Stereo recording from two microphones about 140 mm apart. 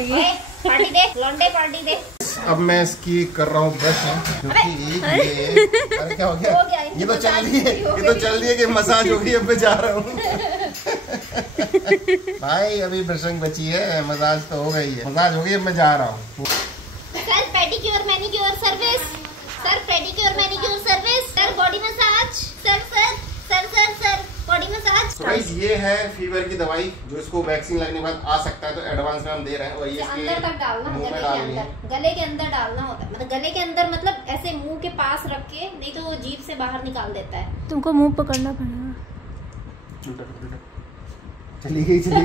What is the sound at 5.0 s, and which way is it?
A man's voice, centre (ahead or behind).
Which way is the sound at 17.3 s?
55° right (ahead or behind).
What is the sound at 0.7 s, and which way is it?
A woman's voice, 55° right (ahead or behind).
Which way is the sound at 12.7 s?
35° left (ahead or behind).